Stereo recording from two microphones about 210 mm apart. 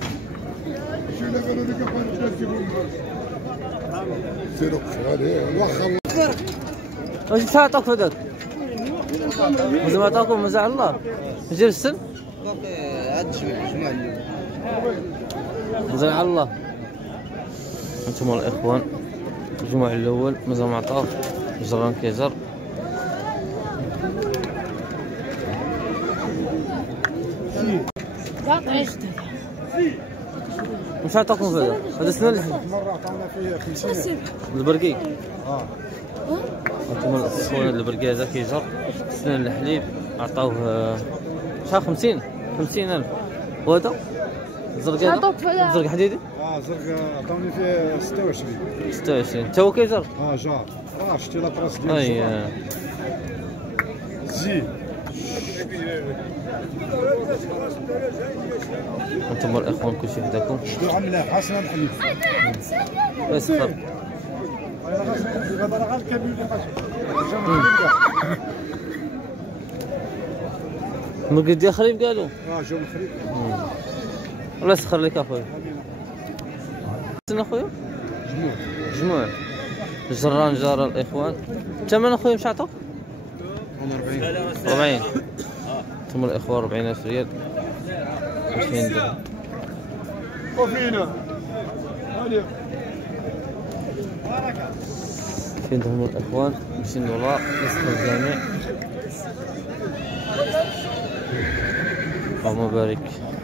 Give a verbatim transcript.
شنو قالوا لك اخويا ثلاث سيكون سيروا عليه واخا واش تعطوك في هذاك مازال ما عطاكم مازال الله جيب السن باقي عاد شويه جمع اليوم مازال على الله انتم الاخوان الجمع الاول مازال ما عطاوش جران كيجر واش عطاكم في هذا؟ هذا السنه اللي مرة عطاونا فيه خمسين البرقي اه هانتوما الاخوان البرقي هذا كيجر السنه الحليب عطاوه شحال خمسين خمسين ألف وهذا الزرق هذا الزرق حديدي اه الزرق عطاوني فيه ستة وعشرين ستة وعشرين حتى هو كيجر اه جار اه شتي لاطراس ديال اي زي انتم الاخوان كلشي حداكم شدوا عملها حسنه الحليب بس خير هذا راه غير كامل ما قد يا خريب قالوا اه جاو الخريب الله يسخر لك اخويا اخويا جموع جموع جران جار الاخوان الثمن اخويا مش عطاك أربعين أربعين انتم الاخوان أربعين ألف ريال عشرين درهم وفينا فين درهم الاخوان عشرين دولار يسخر الجميع اللهم بارك.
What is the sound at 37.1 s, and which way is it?
A man's voice, 5° right (ahead or behind).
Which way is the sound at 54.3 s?
50° left (ahead or behind).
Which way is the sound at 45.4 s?
40° right (ahead or behind).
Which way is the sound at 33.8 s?
25° right (ahead or behind).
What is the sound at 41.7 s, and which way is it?
A man's voice, centre (ahead or behind).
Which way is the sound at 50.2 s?
55° left (ahead or behind).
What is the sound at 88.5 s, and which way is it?
A man's voice, 55° left (ahead or behind).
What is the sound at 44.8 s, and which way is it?
Speech, 20° right (ahead or behind).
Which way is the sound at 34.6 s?
15° right (ahead or behind).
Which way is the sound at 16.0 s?
15° right (ahead or behind).